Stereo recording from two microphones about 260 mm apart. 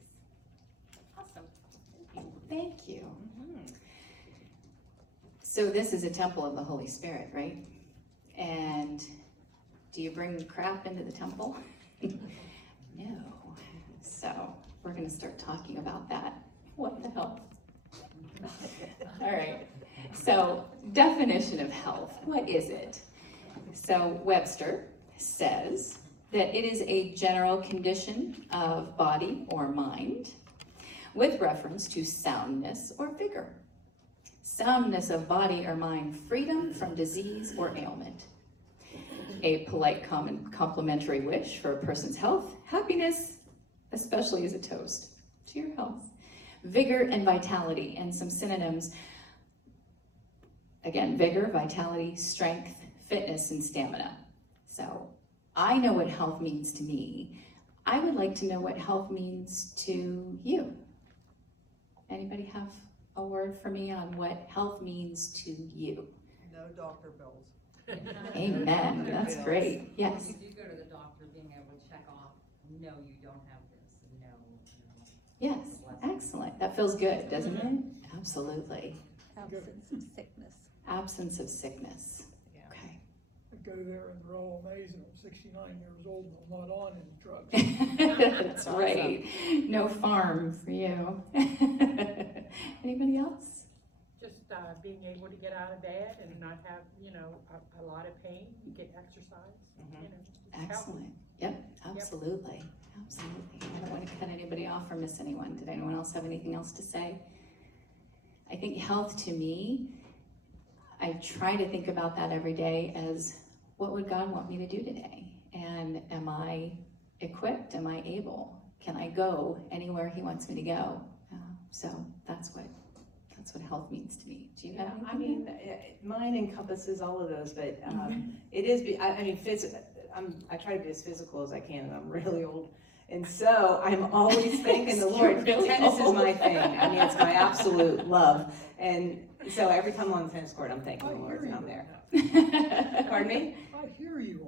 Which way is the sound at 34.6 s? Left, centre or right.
Centre.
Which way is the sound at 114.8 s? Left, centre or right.
Centre.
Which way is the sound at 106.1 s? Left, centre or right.
Centre.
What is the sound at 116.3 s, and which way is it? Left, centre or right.
A woman's voice, centre.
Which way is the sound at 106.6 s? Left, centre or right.
Centre.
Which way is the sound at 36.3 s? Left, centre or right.
Centre.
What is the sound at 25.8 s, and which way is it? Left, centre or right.
A woman's voice, centre.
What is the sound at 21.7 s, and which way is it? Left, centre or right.
Speech, left.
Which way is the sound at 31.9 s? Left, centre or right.
Centre.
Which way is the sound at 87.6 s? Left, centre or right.
Centre.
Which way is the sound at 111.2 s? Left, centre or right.
Centre.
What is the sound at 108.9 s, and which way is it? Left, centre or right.
A woman's voice, centre.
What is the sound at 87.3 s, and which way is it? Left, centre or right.
Speech, right.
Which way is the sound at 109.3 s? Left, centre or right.
Centre.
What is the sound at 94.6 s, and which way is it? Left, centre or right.
A woman's voice, centre.